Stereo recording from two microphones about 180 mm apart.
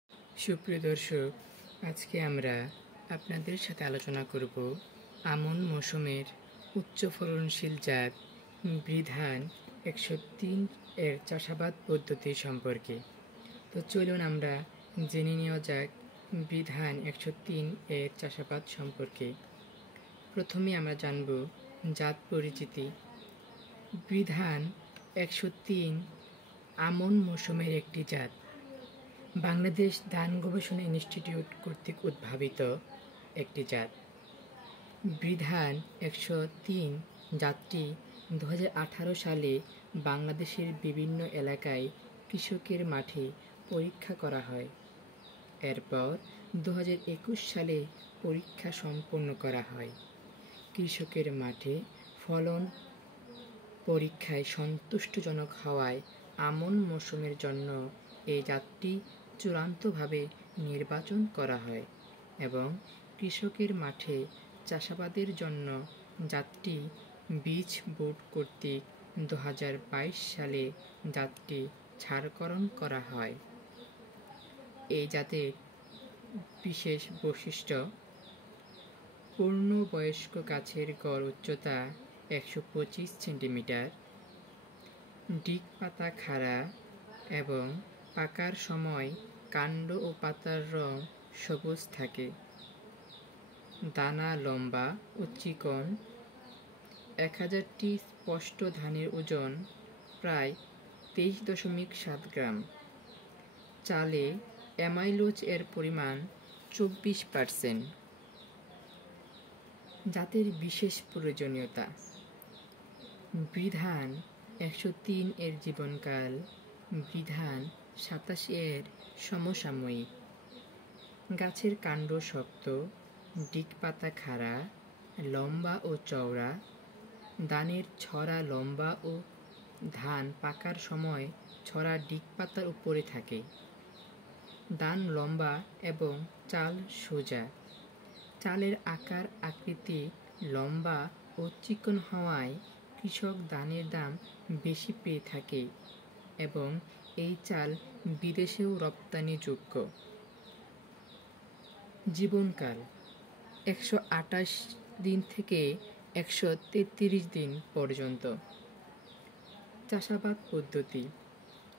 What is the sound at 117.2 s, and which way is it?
Speech, 65° right (ahead or behind).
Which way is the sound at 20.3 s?
65° right (ahead or behind).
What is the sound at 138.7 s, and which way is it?
Speech, 70° right (ahead or behind).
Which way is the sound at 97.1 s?
65° right (ahead or behind).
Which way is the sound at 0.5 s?
60° right (ahead or behind).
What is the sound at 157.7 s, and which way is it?
Speech, 65° right (ahead or behind).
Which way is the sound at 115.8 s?
65° right (ahead or behind).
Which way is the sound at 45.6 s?
65° right (ahead or behind).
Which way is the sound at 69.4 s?
70° right (ahead or behind).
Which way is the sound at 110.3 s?
60° right (ahead or behind).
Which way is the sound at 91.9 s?
70° right (ahead or behind).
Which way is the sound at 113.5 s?
65° right (ahead or behind).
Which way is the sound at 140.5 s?
70° right (ahead or behind).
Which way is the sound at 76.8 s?
65° right (ahead or behind).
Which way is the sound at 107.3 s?
50° right (ahead or behind).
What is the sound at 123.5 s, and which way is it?
Speech, 70° right (ahead or behind).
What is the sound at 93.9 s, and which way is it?
Speech, 70° right (ahead or behind).